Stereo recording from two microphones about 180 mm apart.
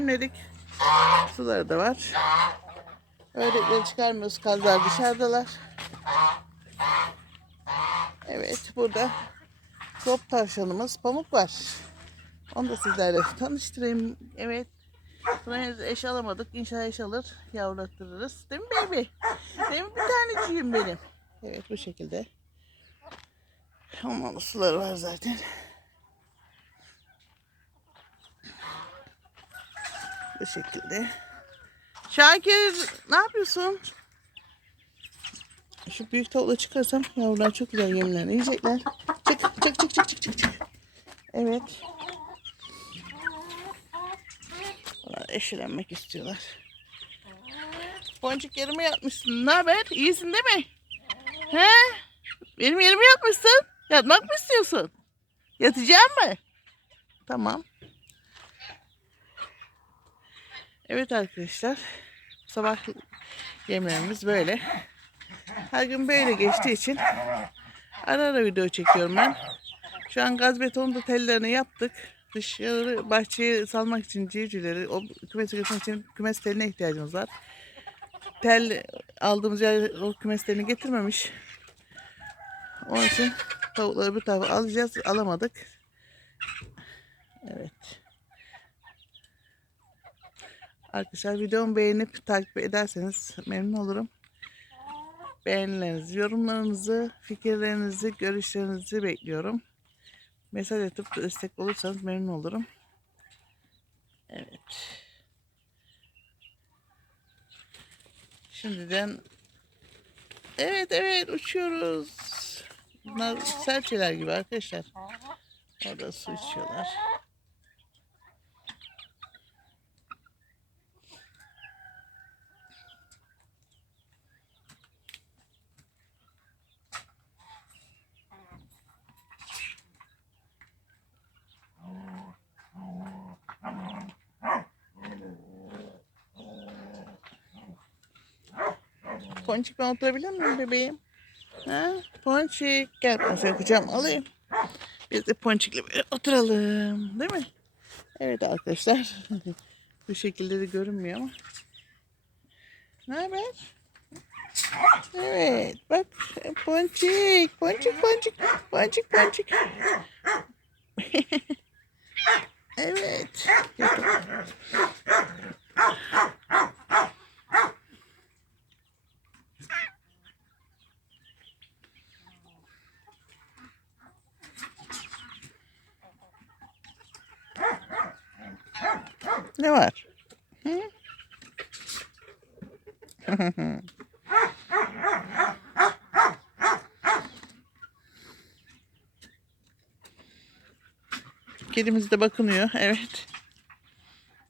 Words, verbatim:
Dedik. Suları da var. Ördekleri çıkarmıyoruz. Kazlar dışarıdalar. Evet, burada top tavşanımız Pamuk var. Onu da sizlerle tanıştırayım. Evet. Buna henüz eş alamadık. İnşallah eş alır. Yavrulatırırız. Değil mi baby? Değil mi bir taneciğim benim? Evet, bu şekilde. Ama suları var zaten. Bu şekilde. Şakir, ne yapıyorsun? Şu büyük tavla çıkarsam yavrular çok güzel yemlerini yiyecekler. Çık, çık, çık, çık, çık, çık, çık. Evet. Onlar eşelenmek istiyorlar. Boncuk yerime yatmışsın. Ne haber? İyisin değil mi? He? Benim yerime yatmışsın. Yatmak mı istiyorsun? Yatacak mı? Tamam. Evet arkadaşlar. Sabah yemlerimiz böyle. Her gün böyle geçtiği için ara ara video çekiyorum ben. Şu an gaz betonda tellerini yaptık. Dışarı bahçeye salmak için civcivleri, o kümesi götürmek için kümes teline ihtiyacımız var. Tel aldığımız yer o kümes telini getirmemiş. Onun için tavukları bir tarafa alacağız. Alamadık. Evet. Arkadaşlar videomu beğenip takip ederseniz memnun olurum. Beğenilerinizi, yorumlarınızı, fikirlerinizi, görüşlerinizi bekliyorum. Mesaj atıp destek olursanız memnun olurum. Evet. Şimdiden evet evet uçuyoruz. Bunlar serçeler gibi arkadaşlar. Orada su içiyorlar. Ponçik, ben oturabilir miyim bebeğim? Ha? Ponçik, gel ben seni kucağıma alayım. Biz de Ponçik'le böyle oturalım. Değil mi? Evet arkadaşlar. Bu şekilde de görünmüyor ama. Ne haber? Evet. Bak Ponçik. Ponçik, Ponçik. Ponçik, Ponçik. Evet. Ne var? Hı? Kedimiz de bakınıyor. Evet.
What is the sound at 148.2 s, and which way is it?
Speech, 30° left (ahead or behind).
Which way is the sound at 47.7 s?
Centre (ahead or behind).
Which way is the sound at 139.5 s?
20° left (ahead or behind).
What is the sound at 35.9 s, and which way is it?
Speech, 35° right (ahead or behind).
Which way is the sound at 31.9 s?
10° right (ahead or behind).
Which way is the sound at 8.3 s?
20° right (ahead or behind).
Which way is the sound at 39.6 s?
30° right (ahead or behind).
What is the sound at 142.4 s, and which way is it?
Speech, 15° left (ahead or behind).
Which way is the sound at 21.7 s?
40° right (ahead or behind).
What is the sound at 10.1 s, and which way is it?
Speech, 20° right (ahead or behind).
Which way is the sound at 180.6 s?
5° left (ahead or behind).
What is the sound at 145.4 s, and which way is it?
Speech, 10° left (ahead or behind).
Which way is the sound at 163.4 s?
60° left (ahead or behind).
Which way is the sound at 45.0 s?
15° left (ahead or behind).